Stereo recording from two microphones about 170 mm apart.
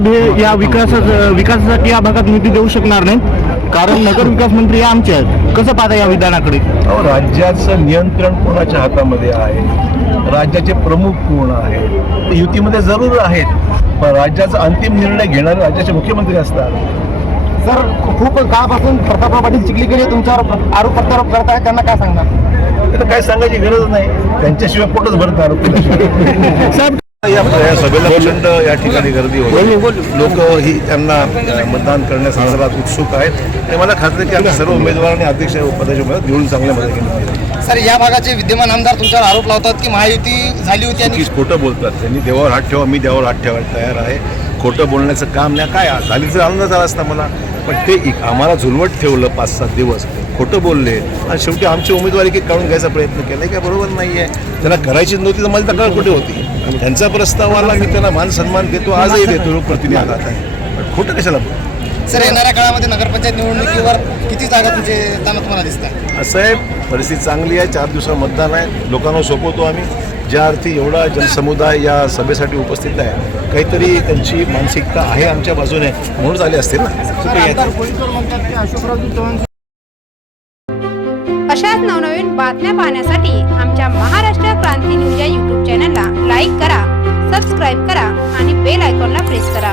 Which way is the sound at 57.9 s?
30° left (ahead or behind).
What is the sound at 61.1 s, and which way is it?
Speech, 15° left (ahead or behind).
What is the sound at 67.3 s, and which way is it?
Speech, 15° left (ahead or behind).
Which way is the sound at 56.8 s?
50° left (ahead or behind).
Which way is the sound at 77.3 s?
45° left (ahead or behind).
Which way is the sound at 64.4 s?
50° left (ahead or behind).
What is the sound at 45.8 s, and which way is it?
Speech, 5° left (ahead or behind).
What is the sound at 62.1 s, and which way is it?
Speech, 50° left (ahead or behind).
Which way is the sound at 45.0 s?
10° right (ahead or behind).